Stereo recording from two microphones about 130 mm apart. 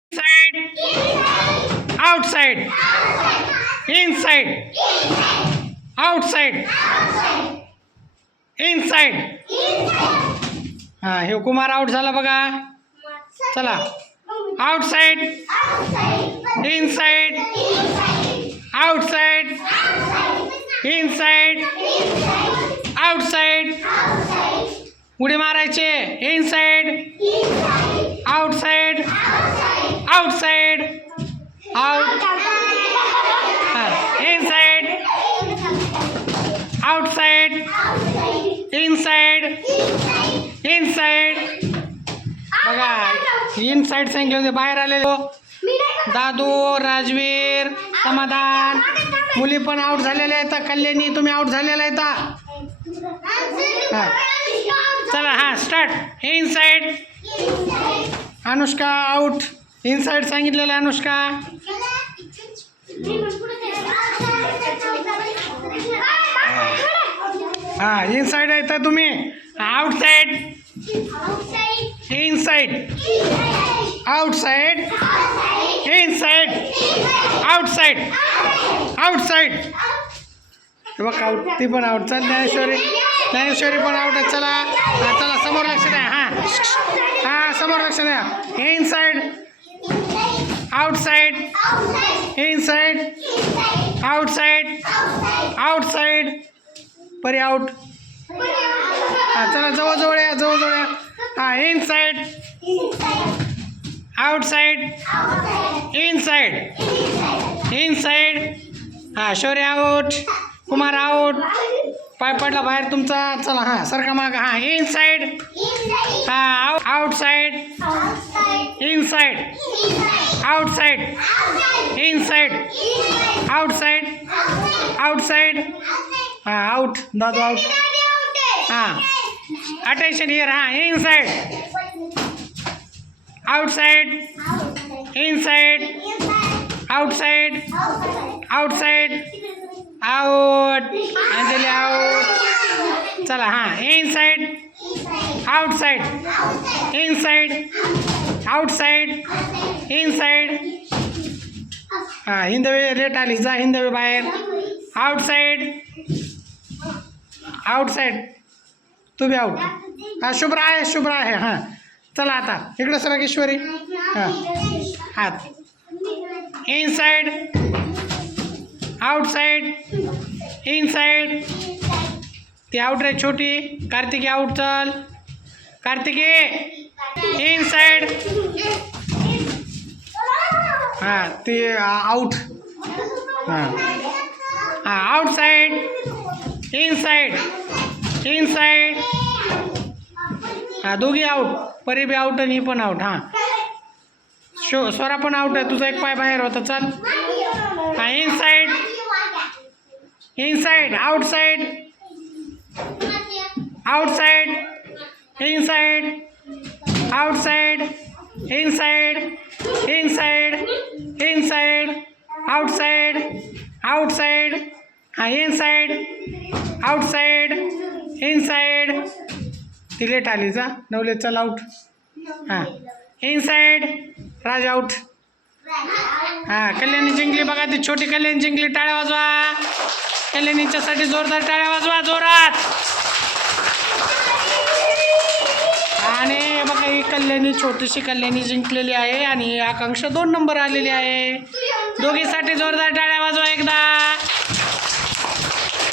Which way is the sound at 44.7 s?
15° left (ahead or behind).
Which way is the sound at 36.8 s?
10° left (ahead or behind).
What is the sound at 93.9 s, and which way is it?
A woman's voice, 10° left (ahead or behind).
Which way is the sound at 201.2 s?
15° left (ahead or behind).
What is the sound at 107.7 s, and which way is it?
Speech, 10° left (ahead or behind).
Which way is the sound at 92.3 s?
15° left (ahead or behind).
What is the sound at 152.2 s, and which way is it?
A man's voice, 15° left (ahead or behind).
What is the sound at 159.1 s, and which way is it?
Speech, 20° left (ahead or behind).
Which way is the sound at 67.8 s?
15° left (ahead or behind).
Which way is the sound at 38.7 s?
5° left (ahead or behind).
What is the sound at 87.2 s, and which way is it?
A man's voice, 15° left (ahead or behind).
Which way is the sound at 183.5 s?
15° left (ahead or behind).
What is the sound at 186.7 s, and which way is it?
A man's voice, 10° left (ahead or behind).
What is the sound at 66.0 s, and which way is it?
Music, 15° left (ahead or behind).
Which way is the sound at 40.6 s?
10° left (ahead or behind).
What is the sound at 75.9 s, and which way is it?
A man's voice, 15° left (ahead or behind).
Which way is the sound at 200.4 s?
15° left (ahead or behind).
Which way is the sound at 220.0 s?
15° left (ahead or behind).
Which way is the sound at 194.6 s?
10° left (ahead or behind).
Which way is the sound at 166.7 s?
10° left (ahead or behind).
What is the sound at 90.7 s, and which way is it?
A woman's voice, 10° left (ahead or behind).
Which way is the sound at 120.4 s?
15° left (ahead or behind).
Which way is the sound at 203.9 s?
15° left (ahead or behind).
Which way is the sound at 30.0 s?
10° left (ahead or behind).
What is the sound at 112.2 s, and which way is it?
A man's voice, 10° left (ahead or behind).